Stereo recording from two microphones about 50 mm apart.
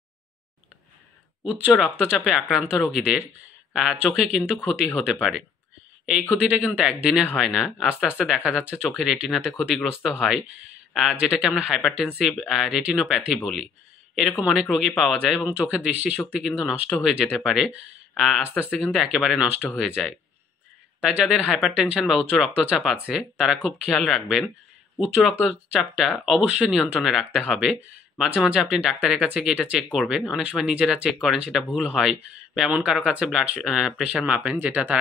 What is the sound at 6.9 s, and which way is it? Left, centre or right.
Speech, centre.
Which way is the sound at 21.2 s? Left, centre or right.
Centre.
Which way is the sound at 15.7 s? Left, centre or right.
Right.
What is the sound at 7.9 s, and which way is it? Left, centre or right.
Speech, right.